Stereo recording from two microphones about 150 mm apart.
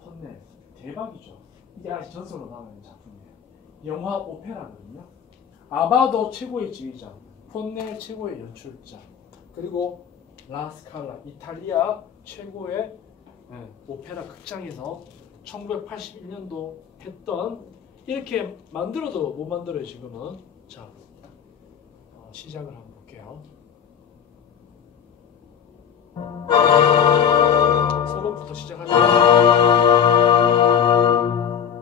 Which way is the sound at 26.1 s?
30° left (ahead or behind).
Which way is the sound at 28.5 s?
5° left (ahead or behind).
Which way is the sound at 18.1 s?
5° left (ahead or behind).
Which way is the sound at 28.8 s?
30° left (ahead or behind).